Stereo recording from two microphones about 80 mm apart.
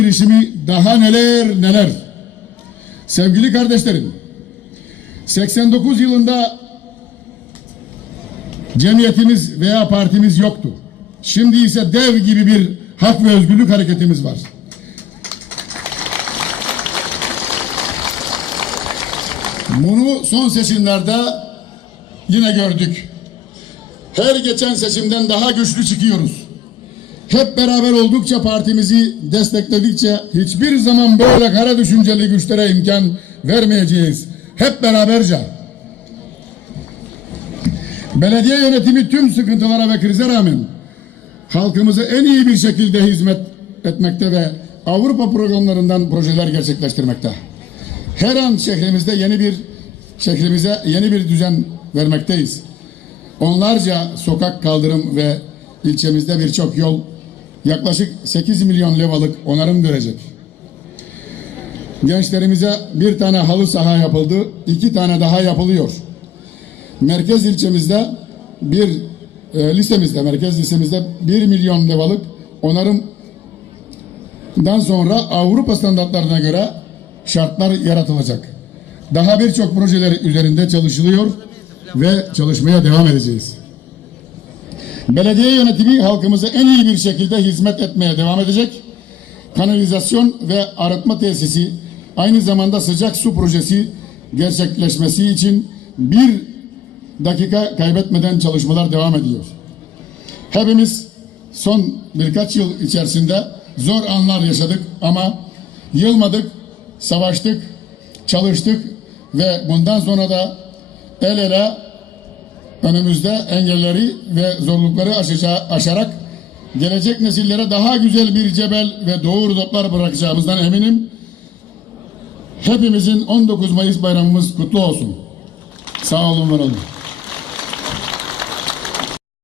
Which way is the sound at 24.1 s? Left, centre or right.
Left.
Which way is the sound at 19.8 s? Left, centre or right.
Left.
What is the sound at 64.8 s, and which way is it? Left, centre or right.
A man's voice, left.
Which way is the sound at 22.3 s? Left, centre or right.
Left.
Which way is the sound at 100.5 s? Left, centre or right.
Centre.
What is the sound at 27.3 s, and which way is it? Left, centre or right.
A man's voice, left.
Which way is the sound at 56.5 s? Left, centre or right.
Centre.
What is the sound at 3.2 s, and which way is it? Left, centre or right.
A man's voice, left.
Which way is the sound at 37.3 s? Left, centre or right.
Left.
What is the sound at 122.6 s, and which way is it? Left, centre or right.
A man's voice, left.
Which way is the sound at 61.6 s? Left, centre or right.
Left.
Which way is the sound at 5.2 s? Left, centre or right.
Left.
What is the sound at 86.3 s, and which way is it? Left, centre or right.
A man's voice, centre.